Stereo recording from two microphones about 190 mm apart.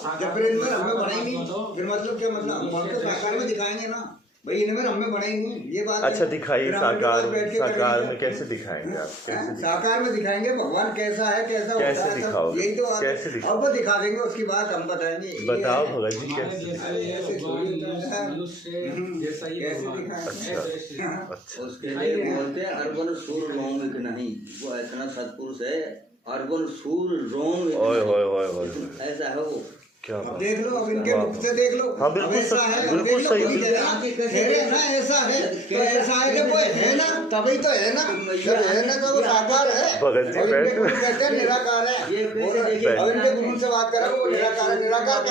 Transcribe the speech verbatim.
जब फिर इनमें हमें बनाई नहीं, फिर मतलब क्या मतलब हम तो साकार में दिखाएंगे ना भाई, इनमें हमें बनाई नहीं ये बात। अच्छा दिखाइए साकार साकार में कैसे दिखाएंगे आप? कैसे साकार में दिखाएंगे भगवान कैसा है, कैसा कैसे होता है, यही तो कैसे अब वो दिखा देंगे, उसकी बात हम बताएंगे। बताओ भगत जी कैसे अच्छा उसके लिए बोलते हैं अर्बन सूर लौंग नहीं, वो इतना सत्पुरुष है अर्बन सूर रोम ऐसा है वो। क्या देख लो अब इनके मुख से देख लो। हाँ बिल्कुल ऐसा है, बिल्कुल सही है ना, ऐसा है कि ऐसा है कि वो है ना तभी तो है ना, जब है ना तो वो साकार है। भगत जी कहते हैं निराकार है, अब इनके गुरु से बात करें वो निराकार है, निराकार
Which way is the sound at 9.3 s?
45° left (ahead or behind).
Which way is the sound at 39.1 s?
30° left (ahead or behind).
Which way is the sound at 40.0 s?
10° left (ahead or behind).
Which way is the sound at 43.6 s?
25° left (ahead or behind).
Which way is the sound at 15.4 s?
15° left (ahead or behind).